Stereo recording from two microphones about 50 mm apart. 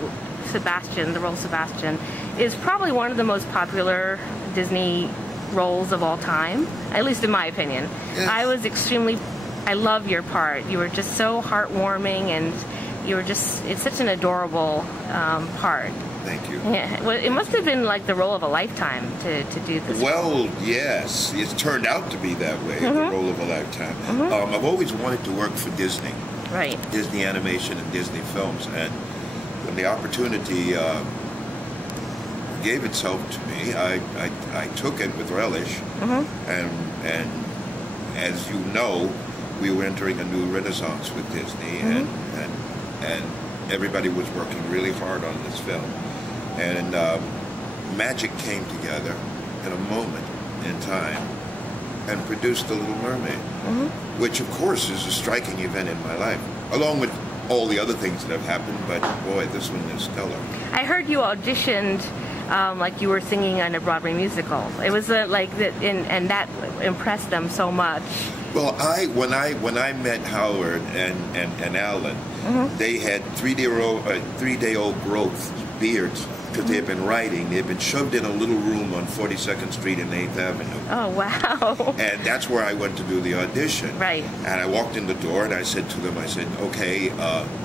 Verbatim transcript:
Sebastian, the role of Sebastian, is probably one of the most popular Disney roles of all time, at least in my opinion. Yes. I was extremely, I love your part. You were just so heartwarming, and you were just, it's such an adorable um, part. Thank you. Yeah, well, it must have been like the role of a lifetime to, to do this. Well, role. Yes, it's turned out to be that way, mm-hmm. the role of a lifetime. Mm-hmm. um, I've always wanted to work for Disney. Right. Disney Animation and Disney Films, and when the opportunity uh, gave itself to me, I, I, I took it with relish, mm-hmm. and, and as you know, we were entering a new renaissance with Disney, mm-hmm. and, and, and everybody was working really hard on this film. And um, magic came together in a moment in time and produced The Little Mermaid, mm-hmm. which of course is a striking event in my life, along with all the other things that have happened, but boy, this one is stellar. I heard you auditioned um, like you were singing in a Broadway musical. It was uh, like that, and, and that impressed them so much. Well, I when I when I met Howard and and, and Alan, mm-hmm. they had three day old uh, three day old growth beards because they had been writing. They had been shoved in a little room on forty-second Street and eighth Avenue. Oh wow! And that's where I went to do the audition. Right. And I walked in the door and I said to them, I said, okay. Uh,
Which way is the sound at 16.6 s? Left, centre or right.
Left.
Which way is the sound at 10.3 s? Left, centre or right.
Left.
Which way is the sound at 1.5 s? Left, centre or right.
Left.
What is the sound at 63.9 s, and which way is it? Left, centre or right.
Speech, left.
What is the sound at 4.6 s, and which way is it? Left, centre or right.
Speech, left.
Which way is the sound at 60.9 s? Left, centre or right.
Left.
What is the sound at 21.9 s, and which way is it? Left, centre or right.
Speech, centre.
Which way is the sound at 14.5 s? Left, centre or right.
Left.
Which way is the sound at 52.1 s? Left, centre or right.
Centre.